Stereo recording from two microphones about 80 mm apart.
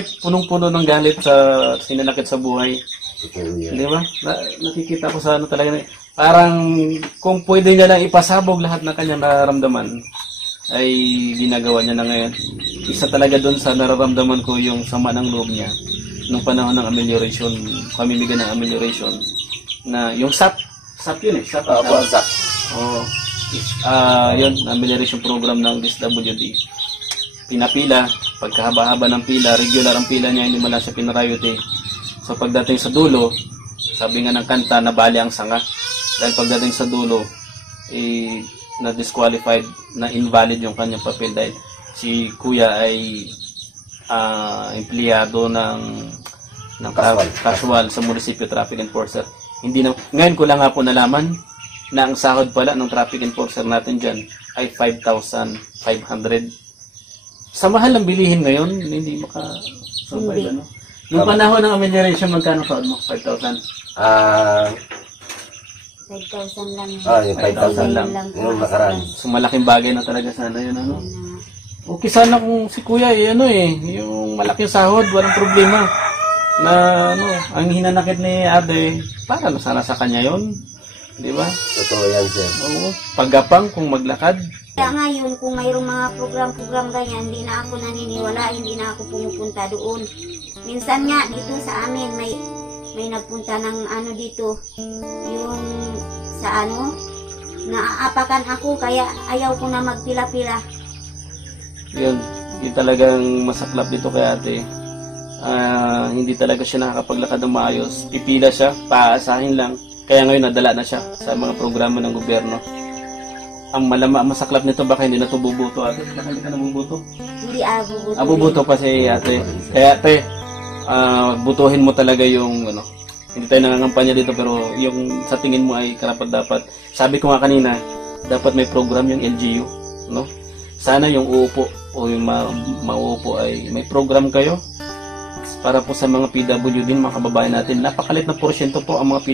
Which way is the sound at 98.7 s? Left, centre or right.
Centre.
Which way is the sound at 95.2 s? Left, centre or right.
Centre.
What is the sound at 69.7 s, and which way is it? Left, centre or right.
Speech, right.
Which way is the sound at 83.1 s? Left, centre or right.
Right.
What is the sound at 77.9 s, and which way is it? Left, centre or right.
Speech, right.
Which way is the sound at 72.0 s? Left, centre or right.
Right.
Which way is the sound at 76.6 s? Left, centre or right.
Right.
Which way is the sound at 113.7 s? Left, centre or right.
Right.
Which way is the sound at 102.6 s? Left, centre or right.
Right.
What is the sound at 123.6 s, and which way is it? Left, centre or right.
Speech, right.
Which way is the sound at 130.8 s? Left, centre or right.
Right.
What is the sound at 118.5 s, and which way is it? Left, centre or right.
Speech, right.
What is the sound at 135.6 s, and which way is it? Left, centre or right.
Speech, right.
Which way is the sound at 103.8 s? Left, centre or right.
Right.